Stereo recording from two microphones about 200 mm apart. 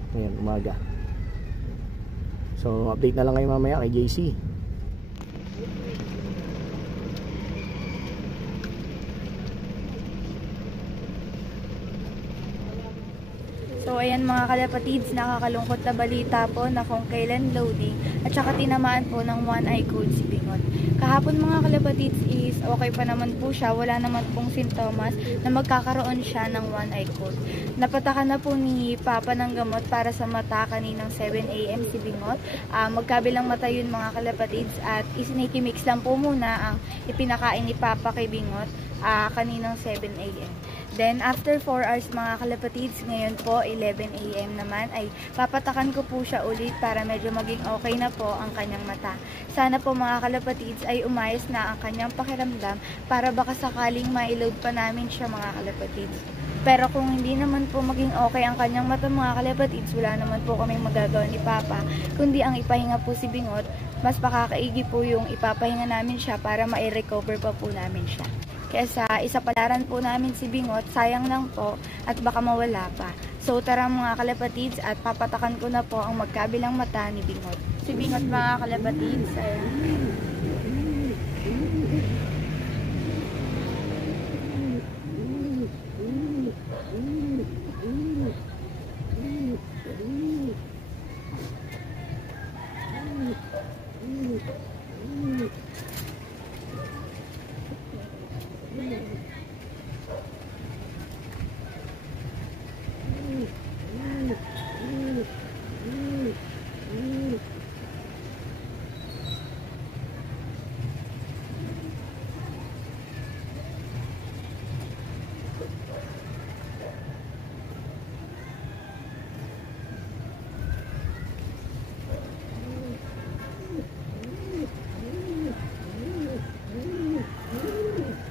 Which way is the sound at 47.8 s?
5° right (ahead or behind).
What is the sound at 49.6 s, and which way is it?
A woman's voice, 5° right (ahead or behind).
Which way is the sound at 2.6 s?
15° right (ahead or behind).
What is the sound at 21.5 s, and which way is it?
Vehicle, 10° right (ahead or behind).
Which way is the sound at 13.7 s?
10° right (ahead or behind).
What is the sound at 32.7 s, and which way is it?
A woman's voice, 5° right (ahead or behind).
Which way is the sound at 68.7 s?
5° right (ahead or behind).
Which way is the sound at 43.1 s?
5° right (ahead or behind).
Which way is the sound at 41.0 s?
5° right (ahead or behind).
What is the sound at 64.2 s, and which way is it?
A woman's voice, 5° right (ahead or behind).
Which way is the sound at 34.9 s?
5° right (ahead or behind).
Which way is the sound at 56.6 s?
5° right (ahead or behind).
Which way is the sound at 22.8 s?
Centre (ahead or behind).